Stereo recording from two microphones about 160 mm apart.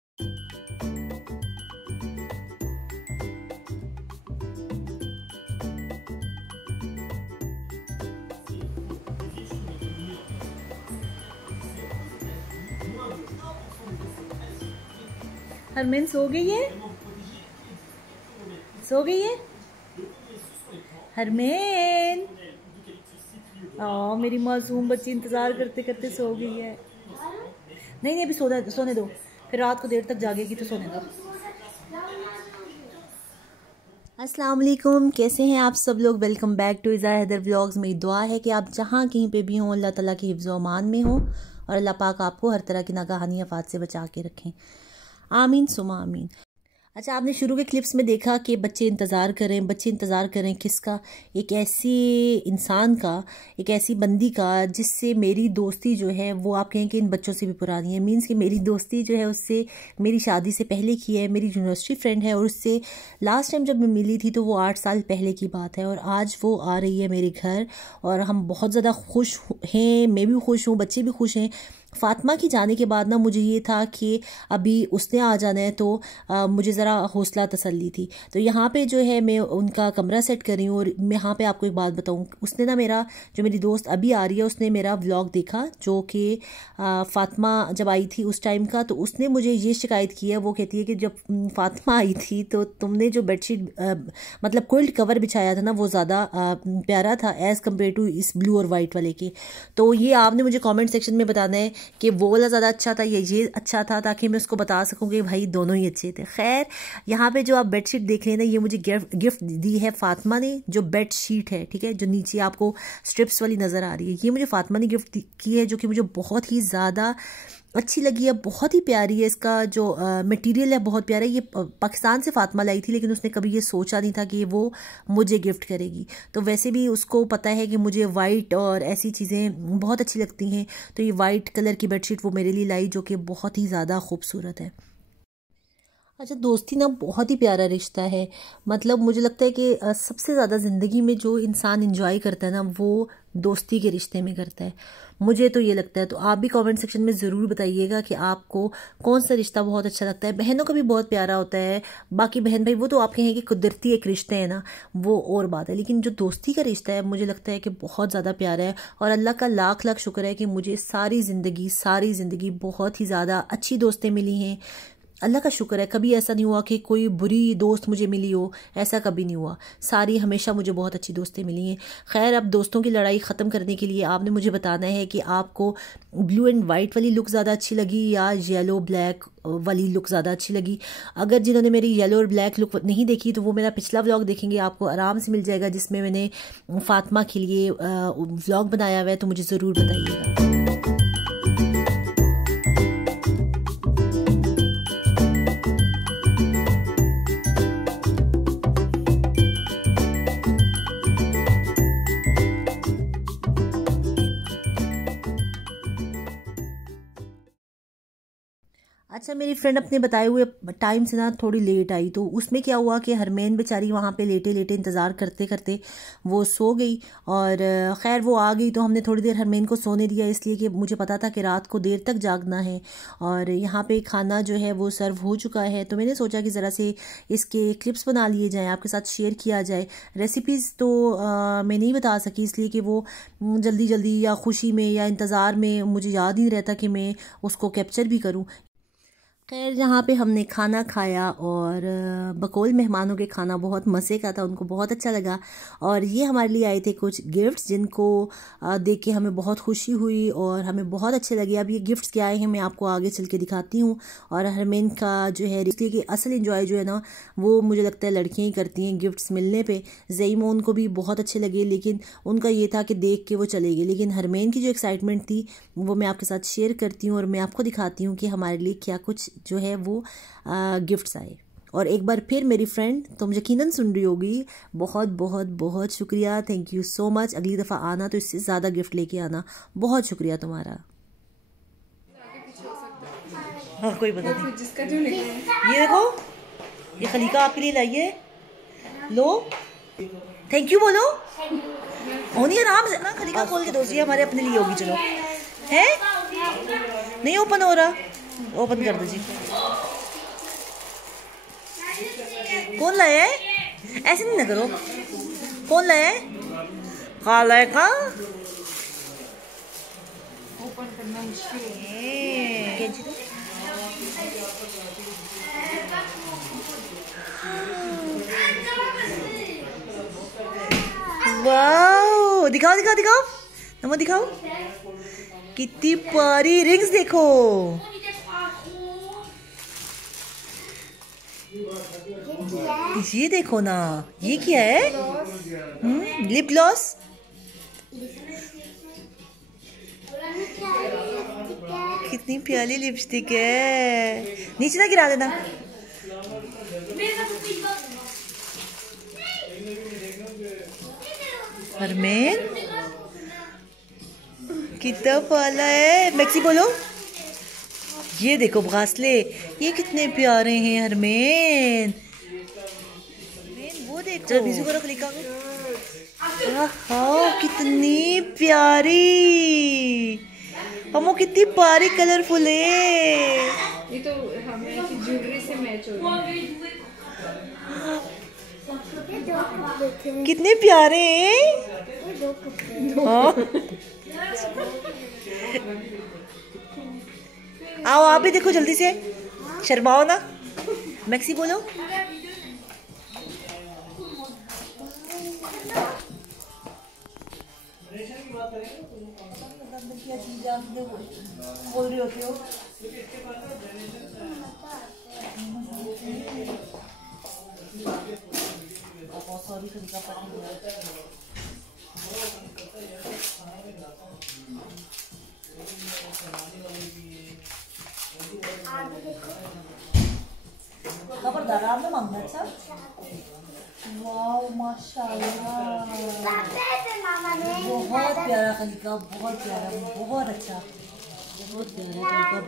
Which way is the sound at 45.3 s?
35° right (ahead or behind).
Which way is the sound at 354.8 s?
10° left (ahead or behind).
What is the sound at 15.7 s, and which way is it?
A woman's voice, 10° left (ahead or behind).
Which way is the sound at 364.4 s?
10° right (ahead or behind).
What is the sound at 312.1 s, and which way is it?
A woman's voice, 5° left (ahead or behind).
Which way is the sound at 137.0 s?
20° right (ahead or behind).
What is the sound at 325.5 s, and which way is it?
A woman's voice, 10° left (ahead or behind).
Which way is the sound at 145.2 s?
15° right (ahead or behind).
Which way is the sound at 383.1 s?
10° left (ahead or behind).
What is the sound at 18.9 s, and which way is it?
A woman's voice, 10° left (ahead or behind).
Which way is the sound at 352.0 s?
10° left (ahead or behind).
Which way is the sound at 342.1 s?
Centre (ahead or behind).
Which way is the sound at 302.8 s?
5° left (ahead or behind).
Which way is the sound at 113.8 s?
15° right (ahead or behind).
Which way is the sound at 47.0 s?
15° right (ahead or behind).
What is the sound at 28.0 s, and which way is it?
Speech, 15° left (ahead or behind).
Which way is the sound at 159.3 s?
15° right (ahead or behind).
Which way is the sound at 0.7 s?
Centre (ahead or behind).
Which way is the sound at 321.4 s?
20° left (ahead or behind).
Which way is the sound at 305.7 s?
5° left (ahead or behind).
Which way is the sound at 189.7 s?
Centre (ahead or behind).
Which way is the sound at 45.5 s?
30° right (ahead or behind).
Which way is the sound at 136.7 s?
35° right (ahead or behind).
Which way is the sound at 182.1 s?
25° right (ahead or behind).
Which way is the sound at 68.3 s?
25° right (ahead or behind).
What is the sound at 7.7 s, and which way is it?
Music, centre (ahead or behind).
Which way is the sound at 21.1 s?
10° left (ahead or behind).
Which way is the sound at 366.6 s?
Centre (ahead or behind).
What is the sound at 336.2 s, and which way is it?
A woman's voice, 5° left (ahead or behind).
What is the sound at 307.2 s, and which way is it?
Speech, 10° left (ahead or behind).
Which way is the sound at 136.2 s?
25° right (ahead or behind).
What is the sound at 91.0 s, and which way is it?
Speech, 20° right (ahead or behind).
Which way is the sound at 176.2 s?
30° right (ahead or behind).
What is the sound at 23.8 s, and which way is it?
Speech, 10° left (ahead or behind).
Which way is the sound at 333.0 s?
10° left (ahead or behind).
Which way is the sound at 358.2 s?
5° left (ahead or behind).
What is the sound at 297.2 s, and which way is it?
A woman's voice, centre (ahead or behind).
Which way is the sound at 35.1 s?
25° right (ahead or behind).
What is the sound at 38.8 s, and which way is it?
Speech, 35° right (ahead or behind).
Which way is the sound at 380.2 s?
15° left (ahead or behind).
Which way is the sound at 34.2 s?
20° right (ahead or behind).